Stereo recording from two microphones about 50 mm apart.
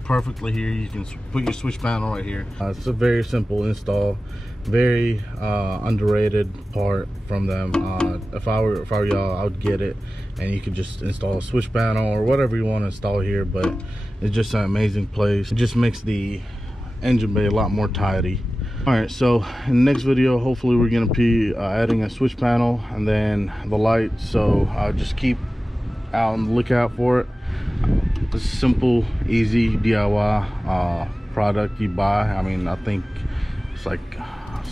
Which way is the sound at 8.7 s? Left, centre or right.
Centre.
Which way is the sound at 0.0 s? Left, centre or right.
Centre.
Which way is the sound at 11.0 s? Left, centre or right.
Centre.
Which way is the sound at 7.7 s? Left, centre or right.
Centre.